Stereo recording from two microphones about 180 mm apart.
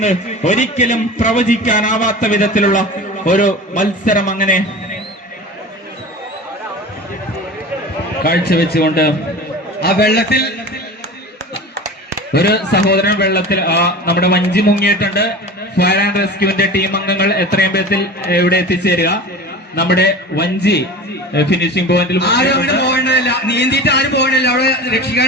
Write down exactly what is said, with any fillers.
ഒരിക്കലും പ്രവചിക്കാനാവാത്ത വിധത്തിലുള്ള ഒരു മത്സരം അങ്ങനെ കാഴ്ചവെച്ചുകൊണ്ട് ആ വെള്ളത്തിൽ ഒരു സഹോദരൻ വെള്ളത്തിൽ ആ നമ്മുടെ വഞ്ചി മുങ്ങിയിട്ടുണ്ട്. ഫയർ ആൻഡ് റെസ്ക്യൂവിന്റെ ടീം അംഗങ്ങൾ എത്രയും വേഗത്തിൽ ഇവിടെ എത്തിച്ചേരുക. നമ്മുടെ വഞ്ചി ഫിനിഷിംഗ് പോയിന്റിൽ ആരും അങ്ങനെ പോകേണ്ടതില്ല, നീന്തിയിട്ട് ആരും പോകേണ്ടതില്ല, അവിടെ രക്ഷിക്കാൻ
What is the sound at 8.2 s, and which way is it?
A man's voice, 60° left (ahead or behind).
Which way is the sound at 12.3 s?
65° left (ahead or behind).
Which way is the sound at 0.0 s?
40° left (ahead or behind).